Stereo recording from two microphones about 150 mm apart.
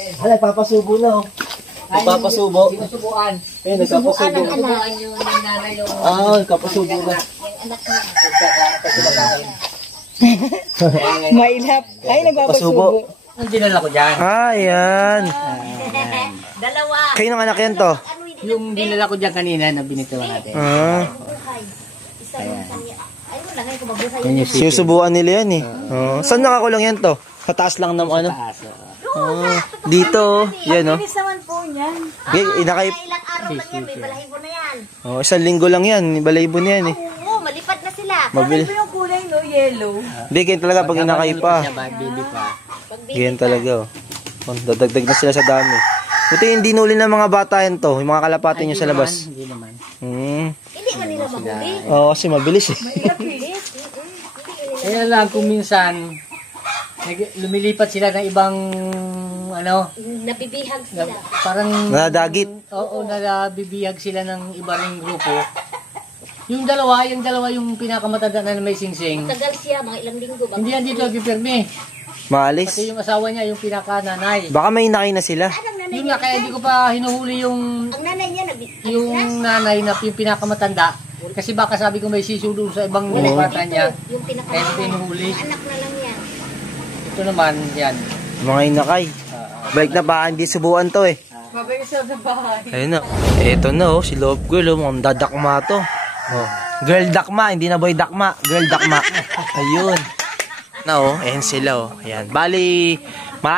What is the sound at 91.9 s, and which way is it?
Speech, 55° right (ahead or behind).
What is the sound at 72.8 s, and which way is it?
A man's voice, 5° left (ahead or behind).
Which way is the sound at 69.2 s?
75° left (ahead or behind).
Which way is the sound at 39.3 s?
90° right.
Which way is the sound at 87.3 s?
Centre (ahead or behind).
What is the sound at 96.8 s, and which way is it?
Speech, centre (ahead or behind).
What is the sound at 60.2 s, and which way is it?
A child's voice, 80° left.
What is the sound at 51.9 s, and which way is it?
Speech, 55° left (ahead or behind).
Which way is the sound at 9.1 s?
20° left (ahead or behind).